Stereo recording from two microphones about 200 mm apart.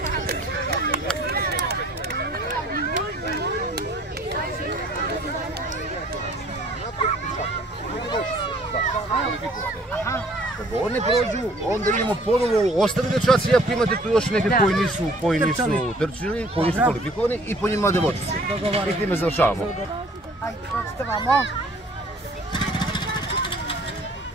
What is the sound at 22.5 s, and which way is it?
Vehicle, 20° left (ahead or behind).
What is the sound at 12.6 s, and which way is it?
Speech, centre (ahead or behind).